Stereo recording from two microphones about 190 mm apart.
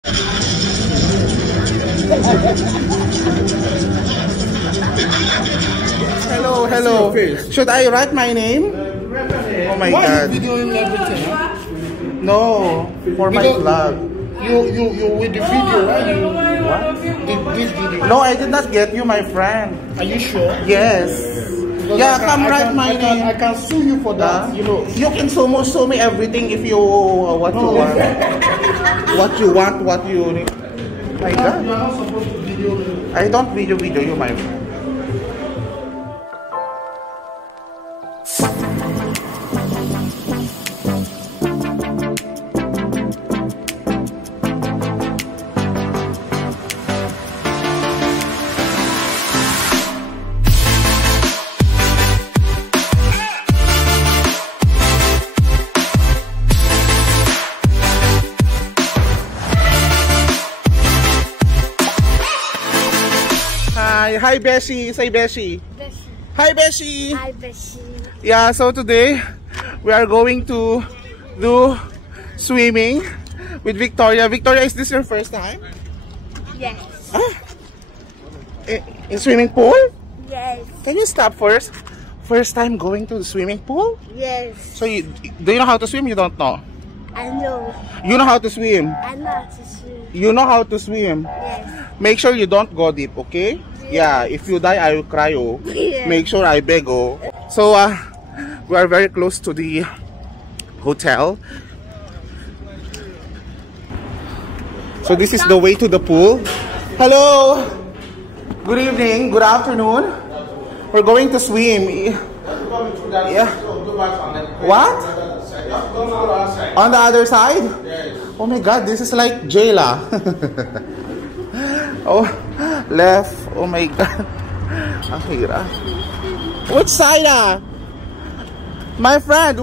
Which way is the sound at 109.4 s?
25° right (ahead or behind).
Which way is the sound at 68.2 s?
10° left (ahead or behind).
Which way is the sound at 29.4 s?
15° left (ahead or behind).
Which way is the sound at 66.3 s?
25° left (ahead or behind).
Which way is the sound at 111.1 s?
35° right (ahead or behind).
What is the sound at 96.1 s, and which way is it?
Speech, 5° left (ahead or behind).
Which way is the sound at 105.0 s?
40° right (ahead or behind).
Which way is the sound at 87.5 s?
5° left (ahead or behind).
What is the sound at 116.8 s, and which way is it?
Speech, 35° right (ahead or behind).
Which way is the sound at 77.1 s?
30° left (ahead or behind).